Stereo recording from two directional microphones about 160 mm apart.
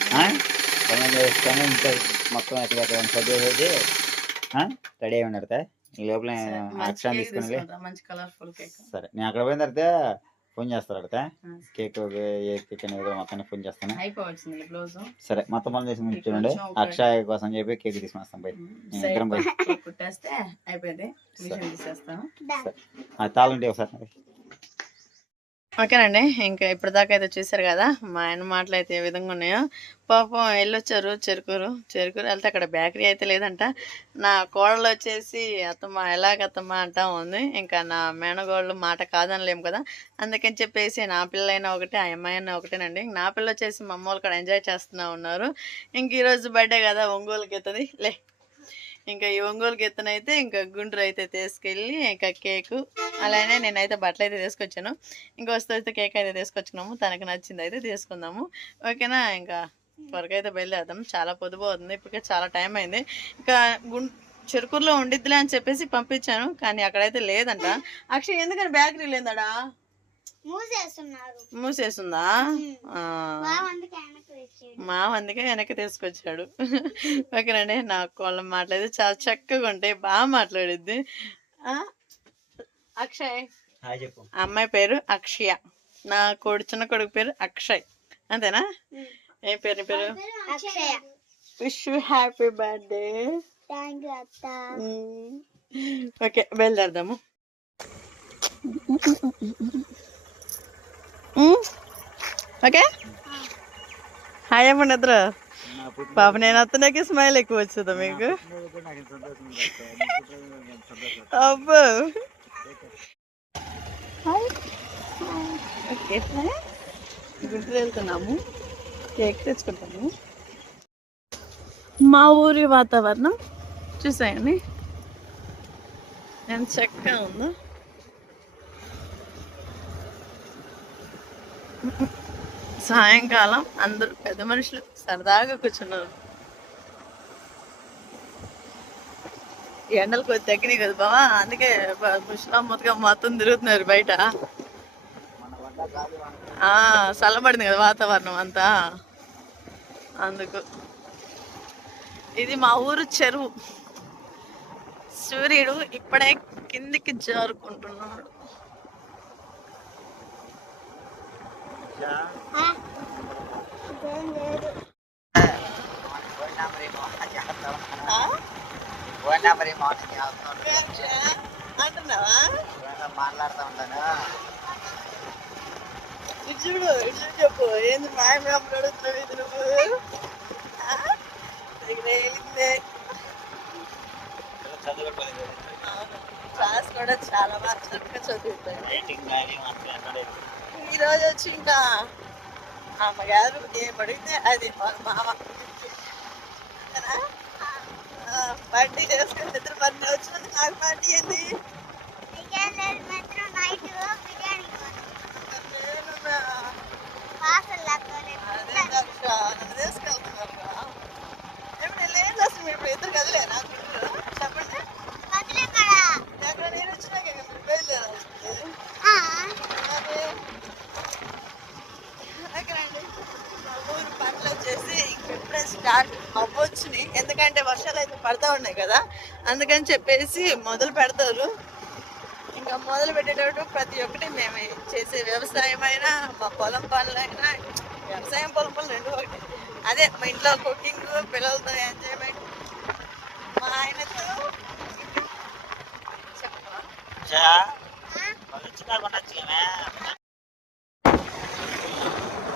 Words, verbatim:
తెలంగాణ వేసుకొని ఇంకా మొత్తం ఎక్కడ సెట్ చేసేసి రెడీ అయ్యి ఉండరు ఈ లోపల అక్షరం తీసుకుని సరే నేను అక్కడ పోయిన తర్వాత ఫోన్ చేస్తారు అడితే కేక్ ఏ కేక్ అనేది మొత్తాన్ని ఫోన్ చేస్తాను సరే మొత్తం పనులు చేసి చూడండి అక్షయ కోసం చెప్పి కేక్ తీసుకుని వస్తాం పోయి ఇద్దరం పోయి అది తాళండి ఒకసారి ఓకేనండి ఇంకా ఇప్పటిదాకా అయితే చూసారు కదా మా ఆయన మాటలు అయితే ఏ విధంగా ఉన్నాయో పాపం వెళ్ళొచ్చారు చెరుకూరు చెరుకూరు వెళ్తే అక్కడ బేకరీ అయితే లేదంట నా కోడలు వచ్చేసి అత్తమ్మ ఎలాగత్తమ్మ అంటా ఉంది ఇంకా నా మేనగోళ్ళు మాట కాదనలేము కదా అందుకని చెప్పేసి నా పిల్లలైనా ఒకటే ఆ అమ్మాయి అయినా ఒకటేనండి నా పిల్ల వచ్చేసి మా అమ్మ వాళ్ళు కూడా ఎంజాయ్ చేస్తూ ఉన్నారు ఇంక ఈరోజు బర్త్డే కదా ఒంగోలుకి ఎత్తది లే ఇంకా ఈ ఒంగోలుకి ఎత్తనైతే ఇంకా గుండ్రు అయితే తీసుకెళ్ళి ఇంకా కేకు అలానే నేనైతే బట్టలు అయితే తీసుకొచ్చాను ఇంకా వస్తూ అయితే కేక్ అయితే తీసుకొచ్చినాము తనకు నచ్చింది అయితే తీసుకుందాము ఓకేనా ఇంకా త్వరగా అయితే బయలుదేరదాం చాలా పొదుపు అవుతుంది ఇప్పటికే చాలా టైం అయింది ఇంకా గుం చెరుకూరులో ఉండిద్దిలే అని చెప్పేసి పంపించాను కానీ అక్కడైతే లేదంట అక్షయ్ ఎందుకని బేకరీ లేదాడా మూసేస్తుందా మా అందుకే వెనక్కి తీసుకొచ్చాడు ఓకేనండి నా కోళ్ళ మాట్లాడితే చాలా చక్కగా ఉంటాయి బాగా మాట్లాడిద్ది అక్షయ్ అమ్మాయి పేరు అక్షయ నా కొడుకు చిన్న కొడుకు పేరు అక్షయ్ అంతేనా ఏం పేరు పేరు wish you happy birthday okay బయలుదేరదాము okay hi చెప్పండి ఇద్దరు పాప నేను అత్తనాకే స్మైల్ ఎక్కువ వచ్చేదా మీకు అబ్బో ఓకే గుంటూరు వెళ్తున్నాము కేక్ తెచ్చుకుంటాము మా ఊరి వాతావరణం చూసాయండి ఎంత చక్కగా ఉందో సాయంకాలం అందరూ పెద్ద మనుషులు సరదాగా కూర్చున్నారు ఎండలు కొద్ది తగ్గినాయి కదా బావా అందుకే ముసలమ్మగా మొత్తం తిరుగుతున్నారు బయట చల్లబడింది కదా వాతావరణం అంతా అందుకు ఇది మా ఊరు చెరువు సూర్యుడు ఇప్పుడే కిందికి జారుకుంటున్నాడు అంటున్నావా మాట్లాడుతూ ఉంటాను చూడు ఇటు చెప్పు ఏంది మాయమే అడుగుతున్నావు ఇది నువ్వు క్లాస్ కూడా చాలా బాగా చక్కగా చదువుతాను ఈరోజు వచ్చి ఇంకా అమ్మగారు ఏం అడిగితే అది మామ పార్టీ చేసుకుని ఇద్దరు పని వచ్చినది నాకు పార్టీ ఏంది అదే దక్ష నన్ను తీసుకెళ్తున్నారు ఏమి లేదు అసలు మీరు ఇప్పుడు ఇద్దరు కదలేనా చెప్పండి ఎక్కడ నేను వచ్చినాక మీరు బయలుదేరాల్సింది ఊరు పనులు వచ్చేసి ఇప్పుడే స్టార్ట్ అవ్వచ్చుని ఎందుకంటే వర్షాలు అయితే పడతా ఉన్నాయి కదా అందుకని చెప్పేసి మొదలు పెడతారు ఇంకా మొదలు పెట్టేటప్పుడు ప్రతి ఒక్కటి మేము చేసే వ్యవసాయం అయినా మా పొలం పనులైనా వ్యవసాయం పొలం పనులు రెండు ఒకటి అదే మా ఇంట్లో కుకింగ్ పిల్లలతో ఎంజాయ్మెంట్ మా ఆయనతో చెప్పా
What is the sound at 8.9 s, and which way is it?
Speech, centre (ahead or behind).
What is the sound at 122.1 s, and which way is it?
A woman's voice, 35° right (ahead or behind).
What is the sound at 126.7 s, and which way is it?
A woman's voice, 30° right (ahead or behind).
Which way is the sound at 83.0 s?
Centre (ahead or behind).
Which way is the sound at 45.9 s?
5° right (ahead or behind).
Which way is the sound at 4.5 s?
Centre (ahead or behind).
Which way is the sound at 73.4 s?
5° left (ahead or behind).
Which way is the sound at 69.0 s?
5° right (ahead or behind).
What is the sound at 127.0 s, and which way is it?
Speech, 50° right (ahead or behind).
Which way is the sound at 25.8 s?
5° right (ahead or behind).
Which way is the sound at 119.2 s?
15° left (ahead or behind).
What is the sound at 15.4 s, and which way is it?
Speech, 10° left (ahead or behind).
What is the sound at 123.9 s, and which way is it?
Speech, centre (ahead or behind).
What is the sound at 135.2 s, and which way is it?
Speech, 25° left (ahead or behind).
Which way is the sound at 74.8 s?
10° right (ahead or behind).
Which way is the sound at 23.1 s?
Centre (ahead or behind).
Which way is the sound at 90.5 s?
15° left (ahead or behind).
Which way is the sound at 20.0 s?
30° left (ahead or behind).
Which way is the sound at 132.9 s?
5° right (ahead or behind).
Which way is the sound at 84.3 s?
10° right (ahead or behind).